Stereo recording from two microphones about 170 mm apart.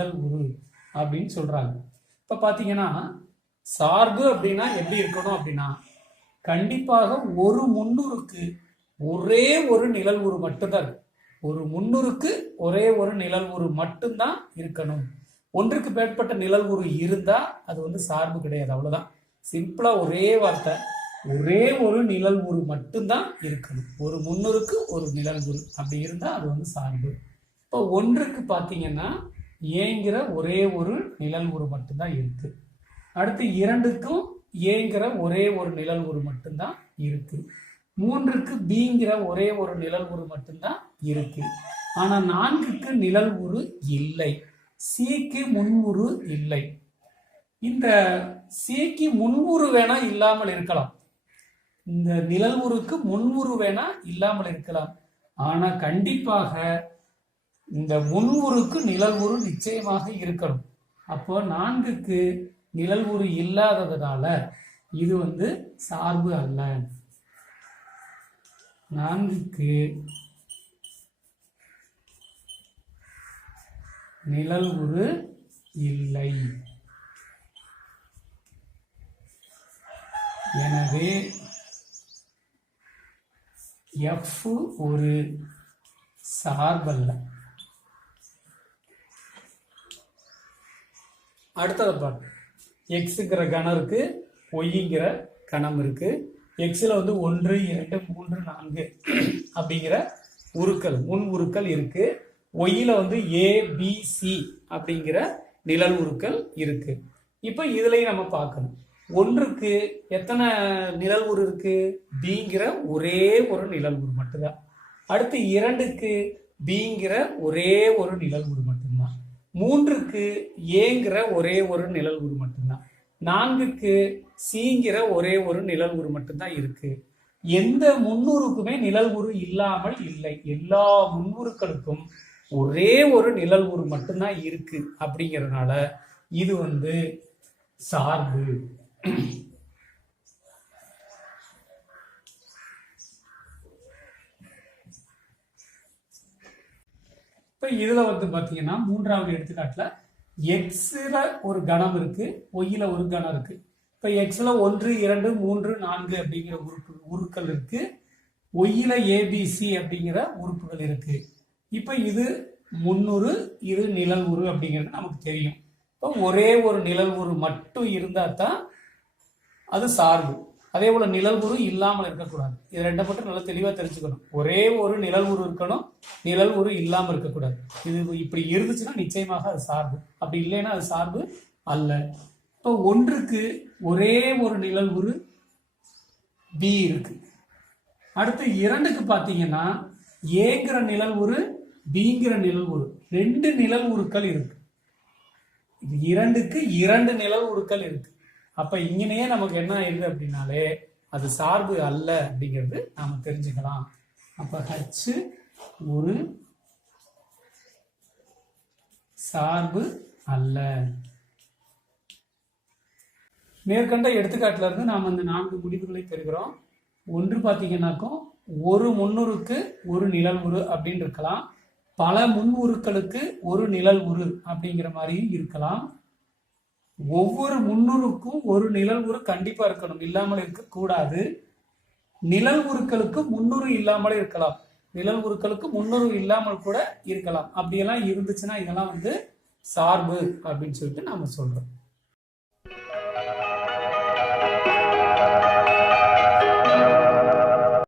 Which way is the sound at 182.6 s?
25° right (ahead or behind).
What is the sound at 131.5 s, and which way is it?
Speech, 10° right (ahead or behind).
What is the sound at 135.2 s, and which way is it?
Speech, 5° right (ahead or behind).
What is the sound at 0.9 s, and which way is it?
A man's voice, 20° right (ahead or behind).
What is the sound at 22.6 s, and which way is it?
Speech, 30° right (ahead or behind).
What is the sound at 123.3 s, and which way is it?
Speech, 10° right (ahead or behind).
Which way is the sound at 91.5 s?
25° right (ahead or behind).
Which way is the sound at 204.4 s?
25° right (ahead or behind).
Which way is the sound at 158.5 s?
20° right (ahead or behind).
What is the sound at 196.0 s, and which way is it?
Speech, 15° right (ahead or behind).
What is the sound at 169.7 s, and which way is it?
Speech, 25° right (ahead or behind).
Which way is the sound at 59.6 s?
25° right (ahead or behind).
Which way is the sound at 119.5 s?
5° right (ahead or behind).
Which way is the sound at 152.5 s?
25° right (ahead or behind).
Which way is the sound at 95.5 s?
10° right (ahead or behind).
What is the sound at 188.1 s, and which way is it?
Speech, 20° right (ahead or behind).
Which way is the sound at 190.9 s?
15° right (ahead or behind).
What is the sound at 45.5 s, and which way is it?
A man's voice, 20° right (ahead or behind).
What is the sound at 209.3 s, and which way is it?
Speech, 20° right (ahead or behind).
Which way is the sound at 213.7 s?
20° right (ahead or behind).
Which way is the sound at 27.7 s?
20° right (ahead or behind).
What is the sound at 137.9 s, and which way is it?
Speech, centre (ahead or behind).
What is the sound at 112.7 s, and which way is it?
Speech, 10° right (ahead or behind).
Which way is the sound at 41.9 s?
20° right (ahead or behind).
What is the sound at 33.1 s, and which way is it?
Speech, 20° right (ahead or behind).